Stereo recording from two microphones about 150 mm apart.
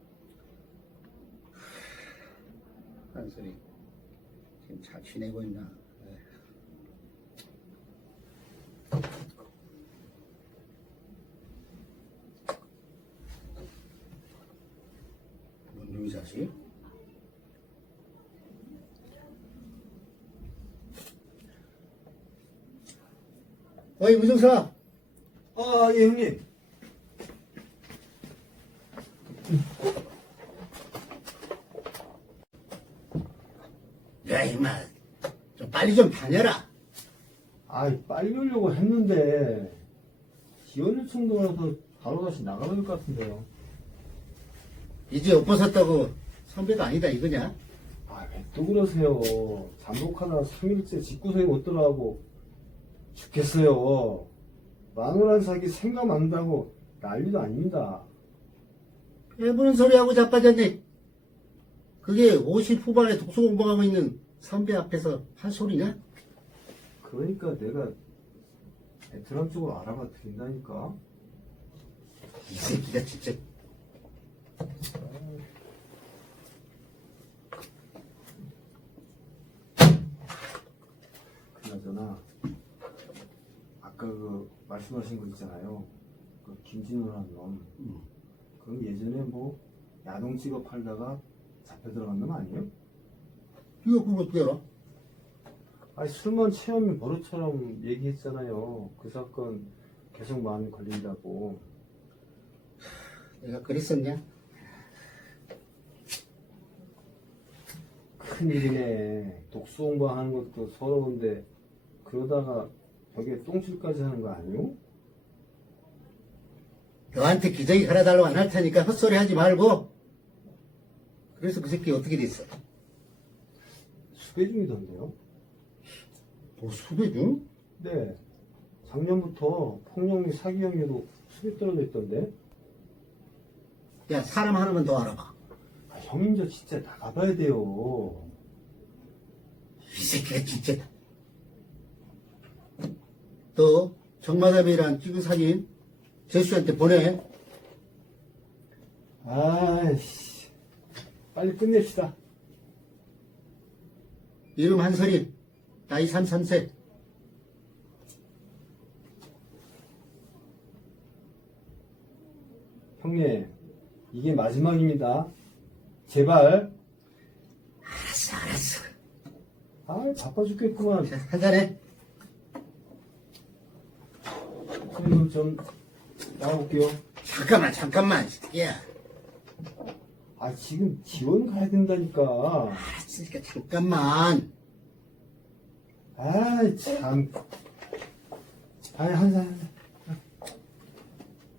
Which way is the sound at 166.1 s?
40° left (ahead or behind).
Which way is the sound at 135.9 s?
30° left (ahead or behind).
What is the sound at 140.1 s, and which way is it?
Rub, 5° right (ahead or behind).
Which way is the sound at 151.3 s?
45° left (ahead or behind).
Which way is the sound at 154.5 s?
5° right (ahead or behind).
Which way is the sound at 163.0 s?
40° left (ahead or behind).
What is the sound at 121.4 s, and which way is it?
A man's voice, 5° right (ahead or behind).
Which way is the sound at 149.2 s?
45° left (ahead or behind).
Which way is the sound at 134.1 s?
5° right (ahead or behind).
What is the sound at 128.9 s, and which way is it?
Speech, 30° left (ahead or behind).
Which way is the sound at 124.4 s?
35° left (ahead or behind).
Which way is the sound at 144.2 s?
10° right (ahead or behind).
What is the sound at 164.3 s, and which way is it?
Speech, 45° left (ahead or behind).